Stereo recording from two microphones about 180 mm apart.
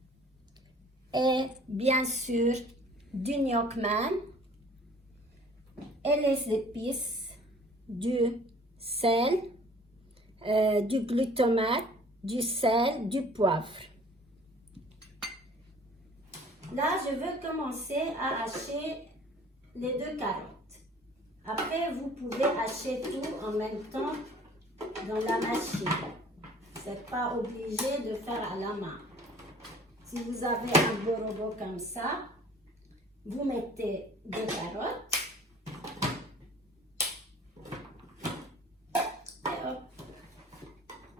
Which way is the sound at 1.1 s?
25° right (ahead or behind).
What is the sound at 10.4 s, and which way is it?
Speech, 30° right (ahead or behind).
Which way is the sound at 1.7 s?
35° right (ahead or behind).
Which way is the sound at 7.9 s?
30° right (ahead or behind).